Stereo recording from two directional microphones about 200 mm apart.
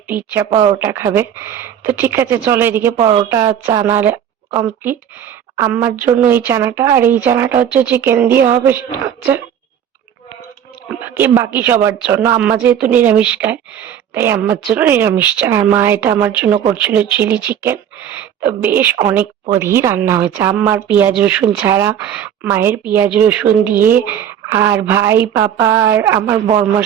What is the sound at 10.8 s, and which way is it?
A woman's voice, 10° right (ahead or behind).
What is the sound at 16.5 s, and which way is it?
Speech, 25° right (ahead or behind).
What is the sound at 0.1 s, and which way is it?
A woman's voice, 10° right (ahead or behind).